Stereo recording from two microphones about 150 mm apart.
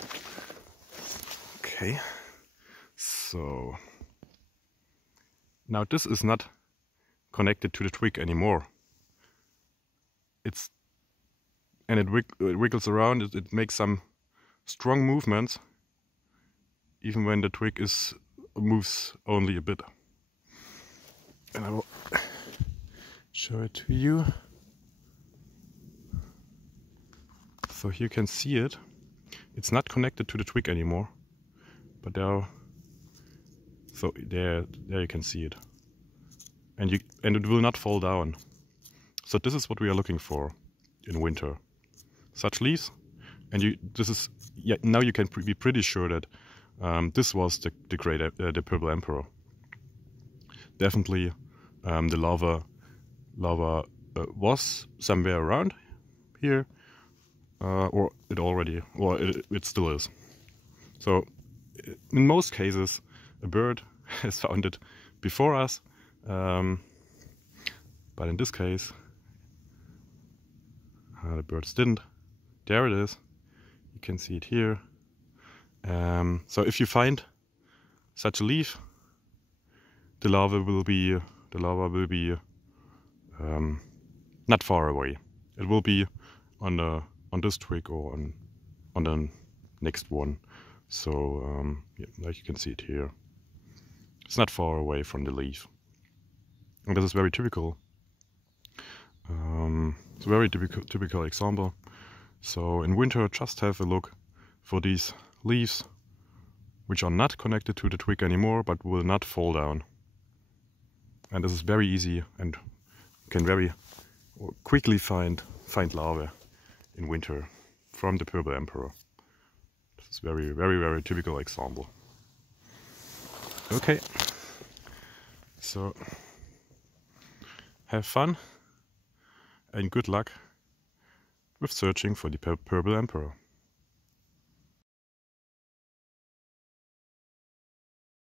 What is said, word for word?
Okay, so now this is not connected to the twig anymore. It's and it, wig it wiggles around. It, it makes some strong movements, even when the twig is moves only a bit. And I will show it to you. So here you can see it. It's not connected to the twig anymore, but there, so there, there you can see it, and you and it will not fall down. So this is what we are looking for in winter, such leaves. And you, this is yeah. Now you can pre be pretty sure that um, this was the the great uh, the Purple Emperor. Definitely, um, the larva larva uh, was somewhere around here. Uh, or it already, or it, it still is. So, in most cases, a bird has found it before us, um, but in this case, uh, the birds didn't. There it is. You can see it here. Um, so, if you find such a leaf, the larva will be the larva will be um, not far away. It will be on the on this twig or on on the next one. So um, yeah, like you can see it here, it's not far away from the leaf, and this is very typical. Um, it's a very typical typical example. So in winter, just have a look for these leaves which are not connected to the twig anymore, but will not fall down. And this is very easy, and you can very quickly find find larvae in winter from the Purple Emperor. This is very, very, very typical example. Okay, so have fun and good luck with searching for the Purple Emperor.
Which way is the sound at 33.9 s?
5° left (ahead or behind).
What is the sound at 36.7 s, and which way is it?
Speech, 5° left (ahead or behind).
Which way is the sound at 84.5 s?
Centre (ahead or behind).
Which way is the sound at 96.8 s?
5° left (ahead or behind).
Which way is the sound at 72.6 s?
5° left (ahead or behind).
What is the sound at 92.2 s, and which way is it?
Speech, 5° left (ahead or behind).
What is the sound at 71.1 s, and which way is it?
Speech, 5° left (ahead or behind).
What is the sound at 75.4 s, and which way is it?
Speech, 5° left (ahead or behind).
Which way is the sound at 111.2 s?
10° left (ahead or behind).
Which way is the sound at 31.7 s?
5° left (ahead or behind).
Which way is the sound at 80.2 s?
5° left (ahead or behind).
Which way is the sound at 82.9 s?
Centre (ahead or behind).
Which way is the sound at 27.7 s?
Centre (ahead or behind).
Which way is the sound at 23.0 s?
35° left (ahead or behind).